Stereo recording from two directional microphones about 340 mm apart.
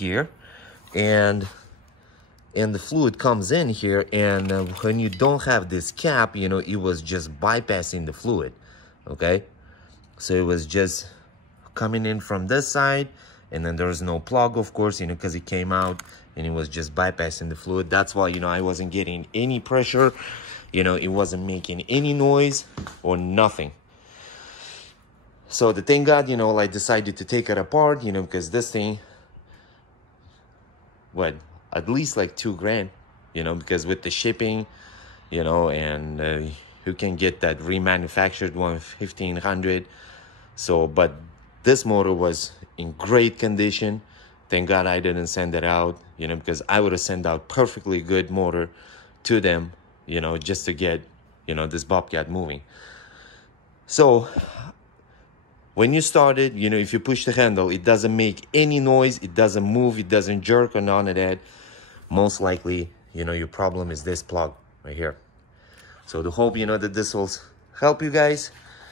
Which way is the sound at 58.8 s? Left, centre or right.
Centre.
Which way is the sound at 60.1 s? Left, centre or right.
Left.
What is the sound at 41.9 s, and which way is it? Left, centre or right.
Speech, centre.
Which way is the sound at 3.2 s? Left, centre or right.
Centre.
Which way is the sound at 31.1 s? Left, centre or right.
Centre.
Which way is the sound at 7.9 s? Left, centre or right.
Centre.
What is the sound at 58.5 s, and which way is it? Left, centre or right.
Speech, left.